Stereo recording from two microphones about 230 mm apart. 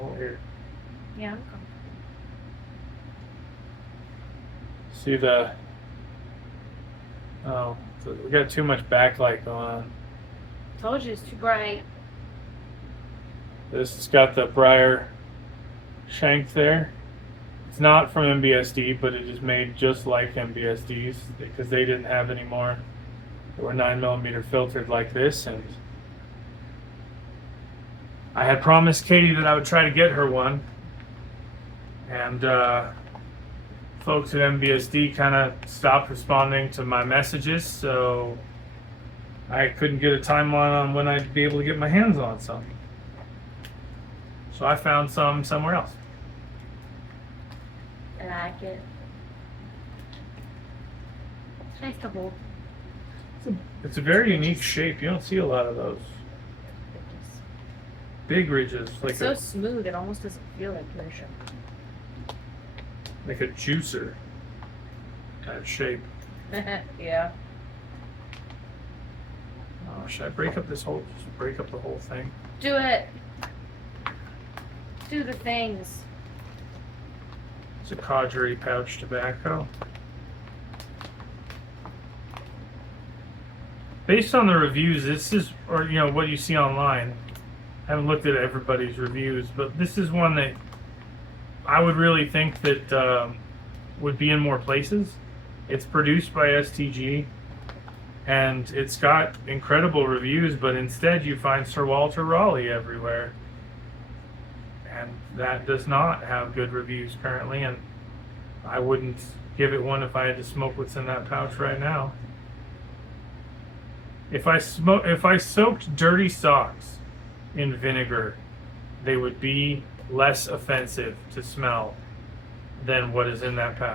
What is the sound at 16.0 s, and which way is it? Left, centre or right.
Speech, right.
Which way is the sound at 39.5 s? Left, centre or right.
Centre.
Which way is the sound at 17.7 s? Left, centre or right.
Right.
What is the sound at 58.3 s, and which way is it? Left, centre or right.
Speech, centre.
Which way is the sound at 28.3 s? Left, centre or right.
Centre.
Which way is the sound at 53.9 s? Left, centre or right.
Centre.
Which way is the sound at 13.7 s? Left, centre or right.
Right.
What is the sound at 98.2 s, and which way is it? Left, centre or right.
Speech, centre.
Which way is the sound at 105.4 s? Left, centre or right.
Centre.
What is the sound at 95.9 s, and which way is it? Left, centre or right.
Speech, centre.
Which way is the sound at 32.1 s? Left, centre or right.
Centre.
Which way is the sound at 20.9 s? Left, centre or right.
Right.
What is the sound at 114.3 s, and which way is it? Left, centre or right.
Speech, centre.